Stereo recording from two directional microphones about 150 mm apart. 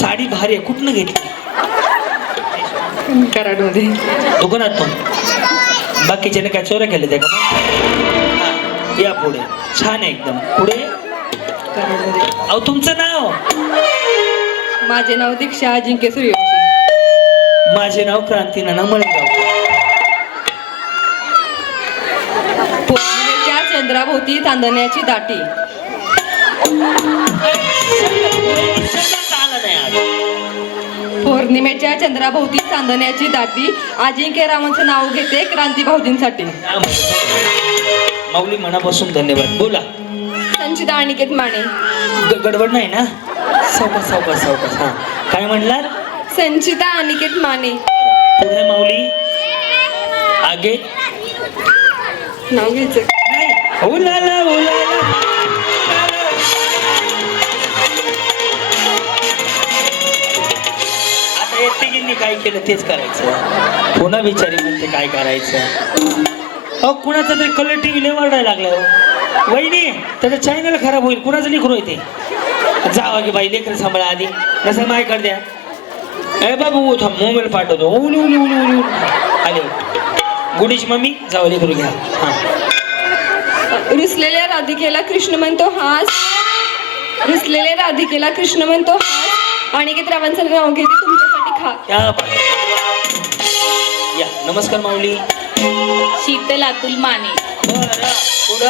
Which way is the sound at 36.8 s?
15° left (ahead or behind).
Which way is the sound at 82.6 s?
15° left (ahead or behind).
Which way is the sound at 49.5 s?
30° left (ahead or behind).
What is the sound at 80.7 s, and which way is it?
Speech, 15° left (ahead or behind).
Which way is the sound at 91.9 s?
15° left (ahead or behind).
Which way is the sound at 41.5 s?
35° right (ahead or behind).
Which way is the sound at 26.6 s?
15° left (ahead or behind).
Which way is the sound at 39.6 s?
15° left (ahead or behind).